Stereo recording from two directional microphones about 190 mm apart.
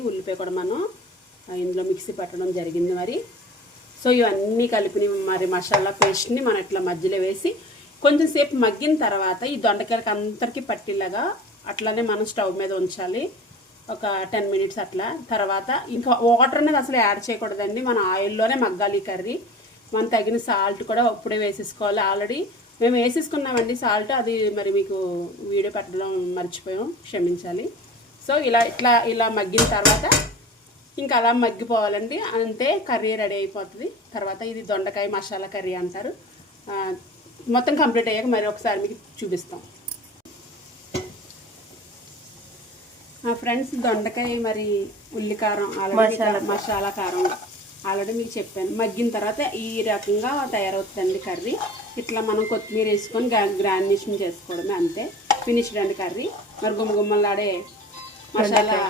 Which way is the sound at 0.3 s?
25° left (ahead or behind).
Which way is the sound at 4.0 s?
20° left (ahead or behind).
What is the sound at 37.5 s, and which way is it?
A woman's voice, 25° left (ahead or behind).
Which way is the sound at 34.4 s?
20° left (ahead or behind).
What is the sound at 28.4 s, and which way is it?
A woman's voice, 20° left (ahead or behind).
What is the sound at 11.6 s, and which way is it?
A woman's voice, 25° left (ahead or behind).